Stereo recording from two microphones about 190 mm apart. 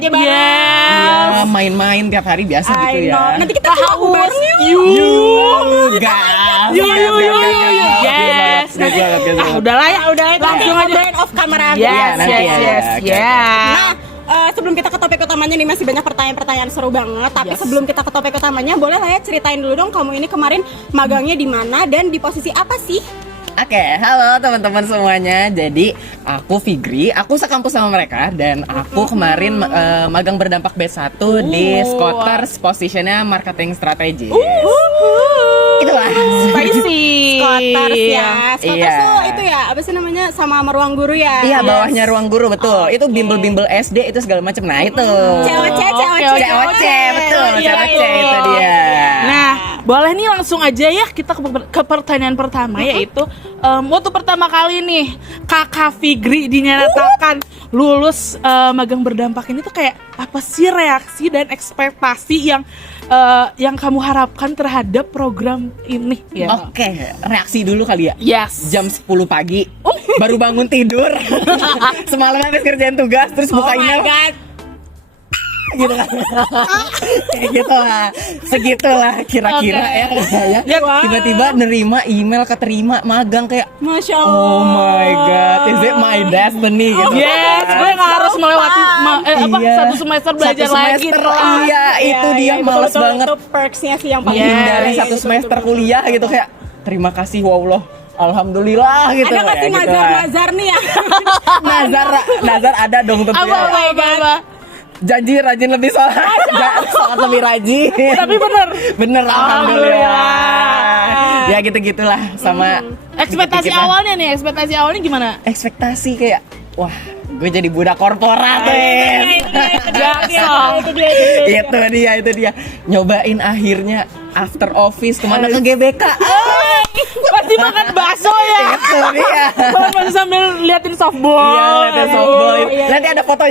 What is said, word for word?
Iya, main-main tiap hari biasa I gitu know. Ya. Nanti kita haus bareng yuk. Yuk, gas. Yuk, yuk, yuk, yuk. Yes. Ah, udahlah ya, udah langsung aja brain off kamera. Yes, yes, yes. Yeah. Nah, Uh, sebelum kita ke topik utamanya nih masih banyak pertanyaan-pertanyaan seru banget. Tapi yes. sebelum kita ke topik utamanya, boleh lah ya ceritain dulu dong kamu ini kemarin magangnya di mana dan di posisi apa sih? Oke, okay, halo teman-teman semuanya. Jadi aku Figri, aku sekampus sama mereka dan aku kemarin uh, magang berdampak B satu uh, di Scooters, posisinya marketing strategi. Uh, uh, Itulah spicy. Scooters ya. Scooters yeah. tuh itu ya, apa sih namanya, sama sama ruang guru ya? Iya, yes. bawahnya ruang guru betul. Okay. Itu bimbel-bimbel S D itu segala macam. Nah itu. C O C, C O C, C O C betul. C O C itu dia. Nah, boleh nih langsung aja ya kita ke, ke pertanyaan pertama uh-huh. yaitu um, waktu pertama kali nih Kakak Figri dinyatakan uh-huh. lulus uh, magang berdampak ini tuh kayak apa sih reaksi dan ekspektasi yang uh, yang kamu harapkan terhadap program ini? Ya. Oke, okay, reaksi dulu kali ya. Yes. Jam sepuluh pagi uh. baru bangun tidur. Semalam habis kerjain tugas terus buka oh email. Gitu kan. Kayak gitu lah. Segitulah kira-kira okay. ya. ya. Wow. Tiba-tiba nerima email keterima magang kayak Masya Allah. Oh my god, is it my destiny gitu. Yes, gue gak harus melewati ma- eh, apa, iya. satu semester belajar satu semester, lagi. Iya, iya, itu iya, dia iya, males betul, banget. Itu perks-nya sih yang paling yes. dari satu semester betul, kuliah betul. Gitu kayak terima kasih wallah. Alhamdulillah gitu. Ada kasih ya, nazar-nazar gitu nih ya. Nazar, nazar ada dong tentunya. Apa, apa, apa, apa. Janji rajin lebih sholat, sholat lebih rajin. Tapi bener, bener oh, alhamdulillah. Ya gitu-gitulah sama. Hmm. Ekspektasi kita. awalnya nih, ekspektasi awalnya gimana? Ekspektasi kayak, wah, gue jadi budak korporat deh. Itu dia, itu dia. Nyobain akhirnya after office kemana ke G B K. Pasti makan bakso ya. Itu dia. Kalau sambil liatin softball. Iya, liatin softball. Nanti ada foto.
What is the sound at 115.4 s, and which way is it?
Speech, 40° right (ahead or behind).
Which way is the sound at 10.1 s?
25° right (ahead or behind).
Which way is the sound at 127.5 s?
10° right (ahead or behind).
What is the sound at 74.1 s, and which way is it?
Speech, 30° right (ahead or behind).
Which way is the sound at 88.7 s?
20° right (ahead or behind).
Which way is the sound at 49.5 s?
30° right (ahead or behind).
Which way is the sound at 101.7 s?
45° right (ahead or behind).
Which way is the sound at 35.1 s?
25° right (ahead or behind).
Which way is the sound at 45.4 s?
30° right (ahead or behind).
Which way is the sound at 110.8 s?
40° right (ahead or behind).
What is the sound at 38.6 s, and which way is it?
Speech, 45° right (ahead or behind).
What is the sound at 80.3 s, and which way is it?
Speech, 45° right (ahead or behind).